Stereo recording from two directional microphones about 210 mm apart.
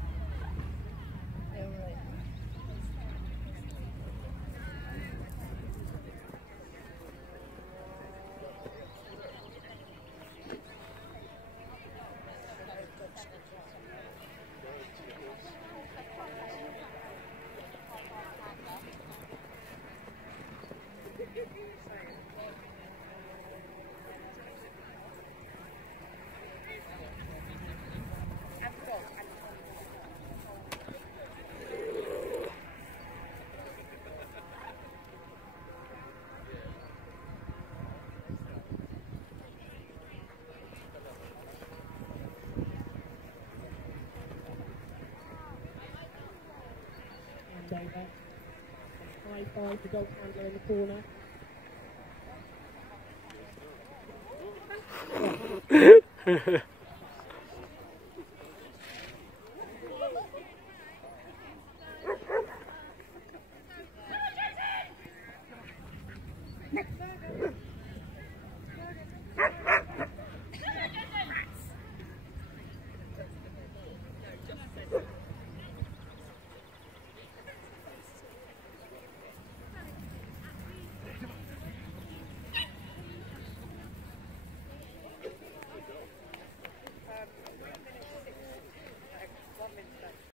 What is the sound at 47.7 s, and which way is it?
Speech, 45° left (ahead or behind).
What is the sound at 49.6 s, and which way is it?
Speech, 55° left (ahead or behind).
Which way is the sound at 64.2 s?
45° right (ahead or behind).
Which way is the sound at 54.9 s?
10° left (ahead or behind).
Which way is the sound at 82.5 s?
40° left (ahead or behind).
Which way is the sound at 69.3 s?
10° left (ahead or behind).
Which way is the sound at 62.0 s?
10° left (ahead or behind).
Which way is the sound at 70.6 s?
40° right (ahead or behind).